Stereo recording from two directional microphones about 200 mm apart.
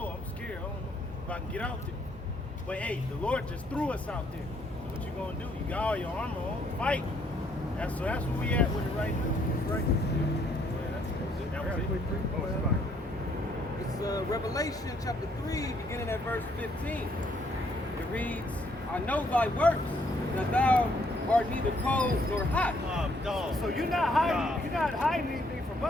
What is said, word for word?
Oh, I'm scared. I don't know if I can get out there. But hey, the Lord just threw us out there. So what you gonna do? You got all your armor on. Fight. That's so that's where we at with it right now. Right. Yeah, that's, that's it. That was it. Oh, it's fine. It's uh, Revelation chapter three, beginning at verse fifteen. It reads, I know thy works, that thou art neither cold nor hot. Um, no. So you're not hiding. Nah. You're not hiding anything from us.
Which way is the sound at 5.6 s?
5° left (ahead or behind).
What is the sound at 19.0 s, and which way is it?
Speech, 5° left (ahead or behind).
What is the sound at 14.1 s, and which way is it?
Speech, 20° left (ahead or behind).